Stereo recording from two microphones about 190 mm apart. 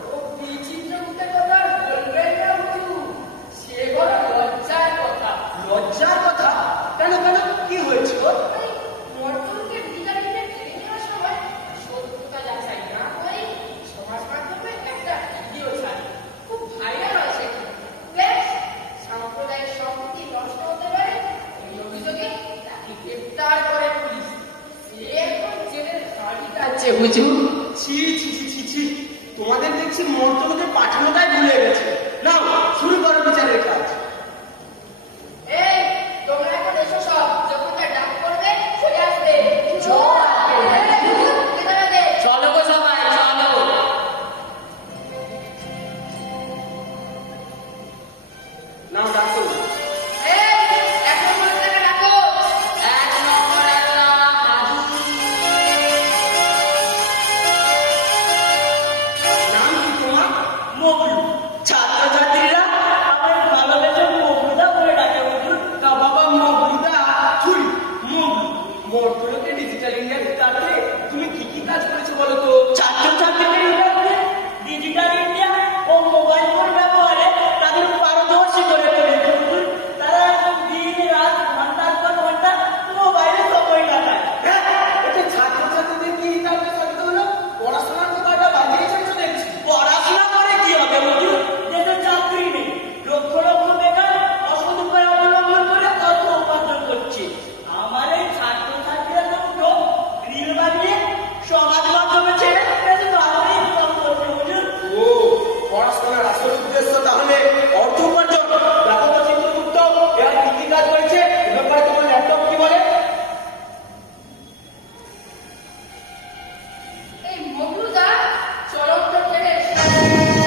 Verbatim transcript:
তোমাদের দেখছি মন্ত্রকে পাঠানোটাই ভুলে গেছে। না শুরু করো বিচারের কাজ। এই তোমরা এখন এসো, সব যখন ডাক করবে চলে আসবে। চলো গো সবাই চলো। নাও ডাকো। ছাত্রছাত্রীরা আমার ভালোবেসে মগলুদা বলে ডাকে হুজুর। তা বাবা মগলুদা ছুরি মগলুকে ডিজিটাল ইন্ডিয়াতে কাজে তুমি কি কি কাজ করেছো বলো তো? ছাত্রছাত্রীদের ডিজিটাল ইন্ডিয়া ও মোবাইল ফোন ব্যবহারে তাদের পারদর্শী করে তুলেছে হুজুর। তারা এখন দিন রাত ঘন্টার পর ঘন্টা মোবাইলে সময় কাটায়। হ্যাঁ, এটা ছাত্রছাত্রীদের কি হিসাবে সাথে হলো পড়াশোনার কথাটা বাজিয়েছেন তো দেখছি। পড়াশোনা করে কি হবে হুজুর? দেশে চাকরি নেই, লক্ষ লক্ষ বেকার অসৎ উপায় অবলম্বন করে অর্থ উপার্জন করছে। আমার এই ছাত্রছাত্রীরা তো রিল বানিয়ে সমাজ মাধ্যমে ছেড়ে ভালোই ইনকাম করছে হুজুর। ও পড়াশোনার আসল উদ্দেশ্য তাহলে অর্থ উপার্জন। দেখো তো চিত্রগুপ্ত এরা কি কি কাজ করেছে এ ব্যাপারে তোমার ল্যাপটপ কি বলে? এই মগলুদা চলন্ত ট্রেনের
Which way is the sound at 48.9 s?
55° left (ahead or behind).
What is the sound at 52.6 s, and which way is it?
Music, 55° left (ahead or behind).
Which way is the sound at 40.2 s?
50° left (ahead or behind).